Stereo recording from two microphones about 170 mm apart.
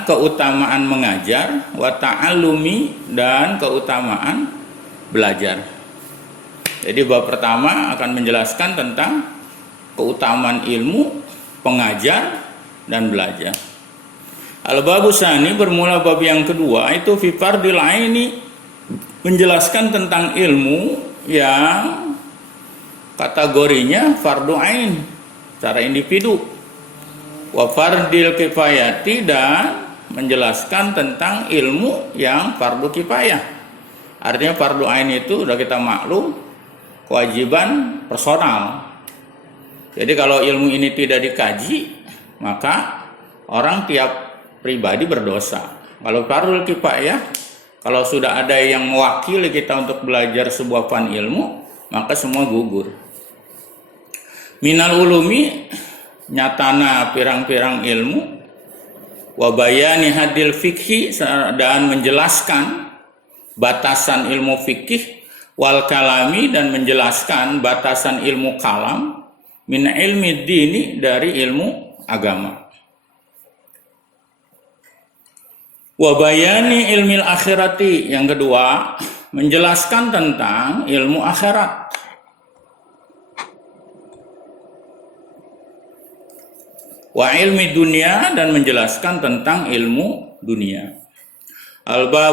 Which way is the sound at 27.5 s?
35° right (ahead or behind).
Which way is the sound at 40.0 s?
40° right (ahead or behind).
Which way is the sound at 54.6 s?
40° right (ahead or behind).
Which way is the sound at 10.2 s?
40° right (ahead or behind).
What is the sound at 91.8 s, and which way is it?
A man's voice, 40° right (ahead or behind).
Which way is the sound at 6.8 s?
40° right (ahead or behind).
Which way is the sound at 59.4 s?
40° right (ahead or behind).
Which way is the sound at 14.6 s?
40° right (ahead or behind).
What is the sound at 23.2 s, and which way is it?
Speech, 40° right (ahead or behind).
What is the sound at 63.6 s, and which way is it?
Speech, 40° right (ahead or behind).